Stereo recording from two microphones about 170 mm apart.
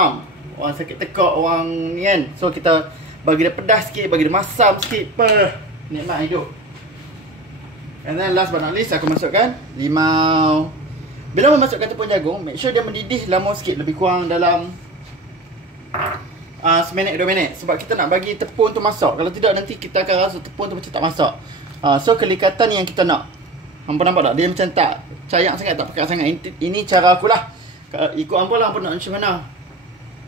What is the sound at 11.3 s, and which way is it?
Speech, 40° right (ahead or behind).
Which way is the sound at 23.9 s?
40° right (ahead or behind).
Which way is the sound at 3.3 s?
45° right (ahead or behind).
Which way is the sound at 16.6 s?
50° right (ahead or behind).